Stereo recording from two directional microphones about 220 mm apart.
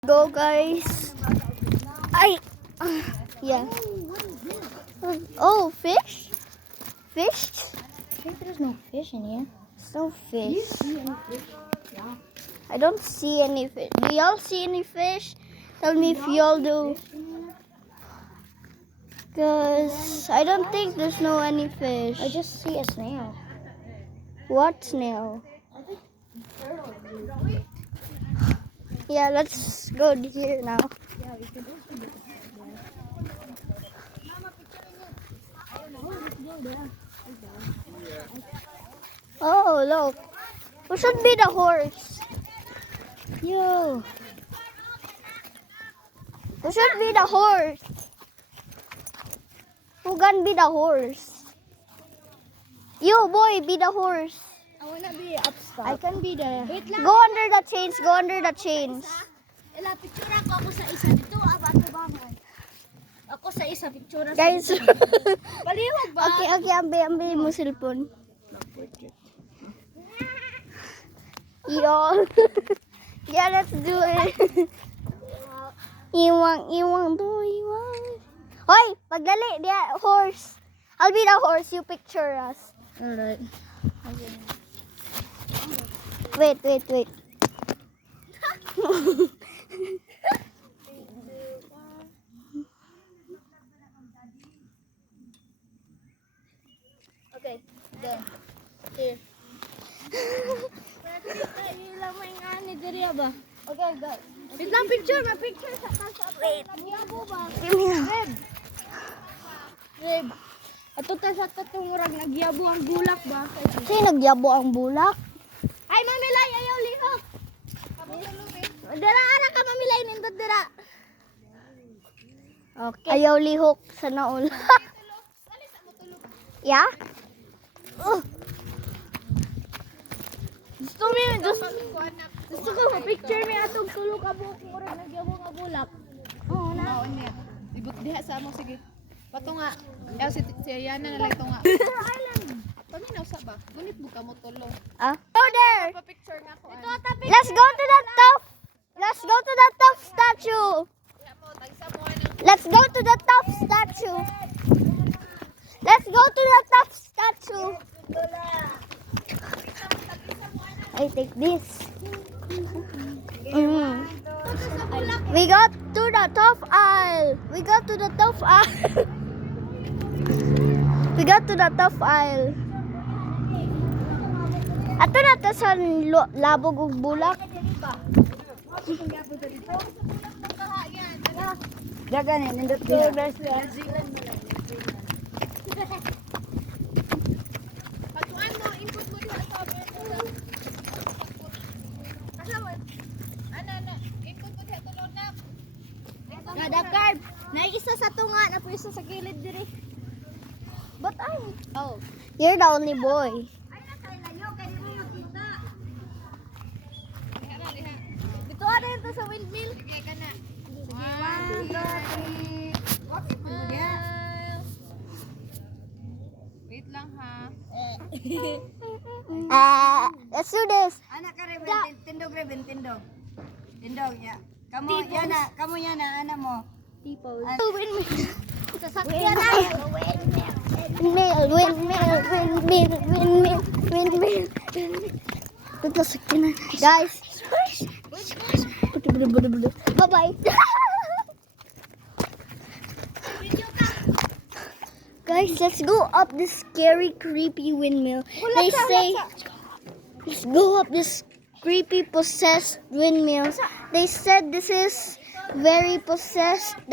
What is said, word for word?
Go guys. I uh, yeah. Oh, fish? Fish? I think there's no fish in here. There's no fish. Do you see any fish? Yeah. I don't see any fish. Do y'all see any fish? Tell me if y'all do. Cause I don't think there's no any fish. I just see a snail. What snail? I think turtle. Yeah, let's go here now. Yeah, we can also do that. Oh, look. Who should be the horse? Yo. Who should be the horse? Who can be the horse? You, boy, be the horse. I wanna be upstart. I can be the... Go under the chains, go under the chains. Ela, picture ako ako sa isa. Dito, abato bangon. Ako sa isa, picture sa guys. Paliwag ba? Okay, okay, ambil, ambil mo cellphone. Y'all. Yeah, let's do it. Iwang, iwang to, iwang. Hoy, pagdali, dia horse. I'll be the horse, you picture us. Alright. Okay. Wait, wait, wait. Okay, there. Here. Okay, go. Wait lang, picture, may picture sa taas. Wait. Reb. Reb. Ato tayo sa tatungurag, nagyabo ang bulak ba? Sino nagyabo ang bulak? Ay, mamilay, ayaw lihok. Dara, anak ka mamilay, nindot dara. Okay. Ayaw lihok sa naul. Yeah? Uh. Gusto mo yun, gusto, gusto ko, picture mo atong tulog ka buhok mo rin, nagyabo nga bulak. Oo, na. Oo, niya. Ibut diha sa mo, sige. Pato nga, eh, si, si Ayana na lang ito nga. Paminaw sa ba? Gunit mo ka mo tulo. Ah? Go there! Pa-picture nga ko. Let's go to that tough! Let's go to that tough statue! Let's go to the tough statue! Let's go to the tough statue! I take this. Mm. We got to the top aisle. We got to the top aisle. We got to the top aisle. Ato na to sa labog ug bulak. Dagan ni nindot ko. Patuan mo input mo diha sa ana ana input mo diha tulod na. Kada card, na isa sa tunga na pwesto sa kilid diri. But I oh, you're the only boy. Dito ada ito sa windmill. Kaya ka na. One, two, three. Wait lang ha. Uh, let's do this. Anak ka rin, tindog rin, tindog. Tindog, ya. Kamu, yan na, kamu yan na, anak mo. Tipos. Windmill. Sasakyan na. Windmill, windmill, windmill, windmill, windmill, windmill. Ito sakyan na. Guys. Bye-bye. Guys, let's go up this scary, creepy windmill. They say, let's go up this creepy, possessed windmill. They said this is very possessed.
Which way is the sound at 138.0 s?
25° left (ahead or behind).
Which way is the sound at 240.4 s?
10° right (ahead or behind).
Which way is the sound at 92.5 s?
Centre (ahead or behind).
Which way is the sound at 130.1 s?
50° right (ahead or behind).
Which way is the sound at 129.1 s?
45° right (ahead or behind).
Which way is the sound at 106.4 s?
30° right (ahead or behind).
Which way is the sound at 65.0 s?
20° right (ahead or behind).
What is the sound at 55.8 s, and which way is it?
A child's voice, 15° right (ahead or behind).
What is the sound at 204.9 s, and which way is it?
Children playing, 40° left (ahead or behind).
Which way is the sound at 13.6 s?
5° right (ahead or behind).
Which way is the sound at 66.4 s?
20° right (ahead or behind).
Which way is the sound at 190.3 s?
45° right (ahead or behind).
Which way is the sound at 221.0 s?
55° left (ahead or behind).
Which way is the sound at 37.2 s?
50° right (ahead or behind).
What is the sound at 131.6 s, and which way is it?
Speech, 55° left (ahead or behind).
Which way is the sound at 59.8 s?
40° left (ahead or behind).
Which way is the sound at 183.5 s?
40° right (ahead or behind).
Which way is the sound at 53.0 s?
5° left (ahead or behind).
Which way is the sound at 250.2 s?
25° left (ahead or behind).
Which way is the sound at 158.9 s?
30° right (ahead or behind).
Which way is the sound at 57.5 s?
20° left (ahead or behind).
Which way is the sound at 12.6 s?
10° left (ahead or behind).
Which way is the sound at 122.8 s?
15° left (ahead or behind).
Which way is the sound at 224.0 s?
55° left (ahead or behind).